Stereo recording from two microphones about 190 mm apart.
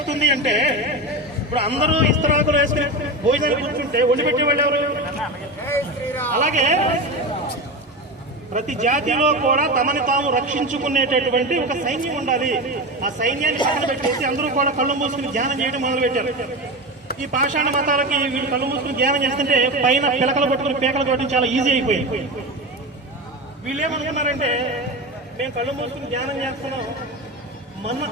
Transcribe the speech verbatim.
అంటే ఇప్పుడు అందరూ ఇస్తరాకులు వేసుకుని భోజనాలు కూర్చుంటే వండి పెట్టేవాళ్ళు ఎవరు? అలాగే ప్రతి జాతిలో కూడా తమని తాము రక్షించుకునేటటువంటి ఒక సైన్యం ఉండాలి. ఆ సైన్యాన్ని పక్కన పెట్టేసి అందరూ కూడా కళ్ళు మూసుకుని ధ్యానం చేయడం మొదలు పెట్టారు. ఈ పాషాణ మతాలకి వీళ్ళు కళ్ళు మూసుకుని ధ్యానం చేస్తుంటే పైన పిలకలు పట్టుకుని పీకలు కొట్టడం చాలా ఈజీ అయిపోయింది. వీళ్ళు ఏమనుకున్నారంటే మేము కళ్ళు మూసుకుని ధ్యానం చేస్తున్నాం, మన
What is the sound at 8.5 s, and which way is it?
A man's voice, 40° right (ahead or behind).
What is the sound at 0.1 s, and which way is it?
Speech, 65° right (ahead or behind).